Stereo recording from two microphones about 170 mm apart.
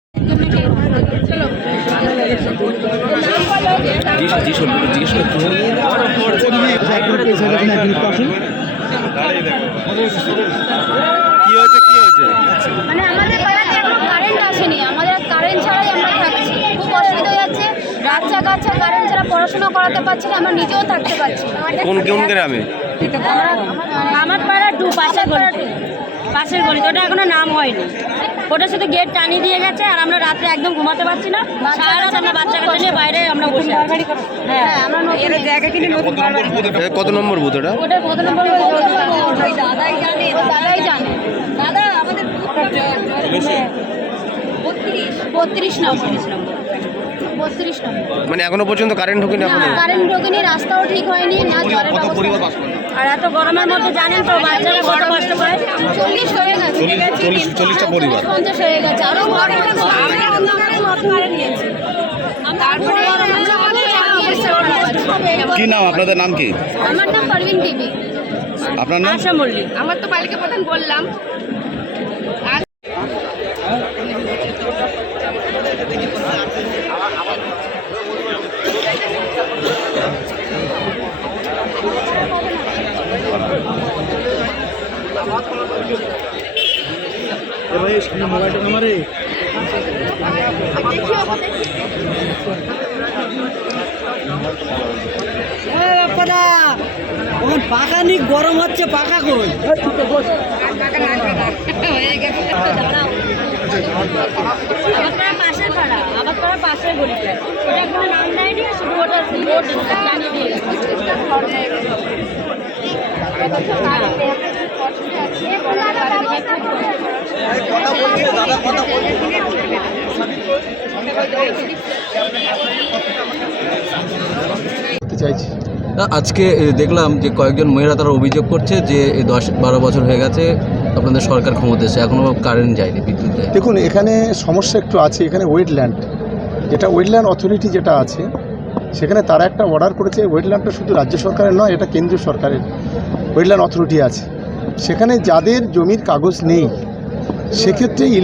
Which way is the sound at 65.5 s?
60° right (ahead or behind).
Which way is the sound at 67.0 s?
30° right (ahead or behind).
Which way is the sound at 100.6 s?
55° right (ahead or behind).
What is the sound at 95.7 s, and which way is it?
A man's voice, 55° right (ahead or behind).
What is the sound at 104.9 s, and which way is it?
Chatter, 50° right (ahead or behind).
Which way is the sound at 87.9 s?
40° left (ahead or behind).